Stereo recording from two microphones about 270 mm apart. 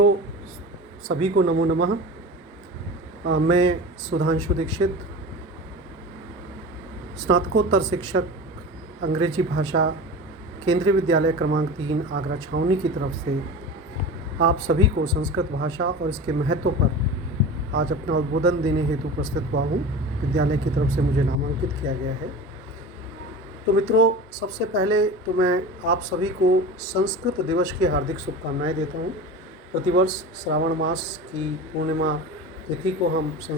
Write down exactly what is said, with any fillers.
तो सभी को नमो नमः। आ, मैं सुधांशु दीक्षित, स्नातकोत्तर शिक्षक अंग्रेजी भाषा, केंद्रीय विद्यालय क्रमांक तीन आगरा छावनी की तरफ से आप सभी को संस्कृत भाषा और इसके महत्व पर आज अपना उद्बोधन देने हेतु उपस्थित हुआ हूँ। विद्यालय की तरफ से मुझे नामांकित किया गया है। तो मित्रों, सबसे पहले तो मैं आप सभी को संस्कृत दिवस की हार्दिक शुभकामनाएं देता हूँ। प्रतिवर्ष श्रावण मास की पूर्णिमा तिथि को हम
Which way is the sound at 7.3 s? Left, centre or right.
Right.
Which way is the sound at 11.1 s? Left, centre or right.
Right.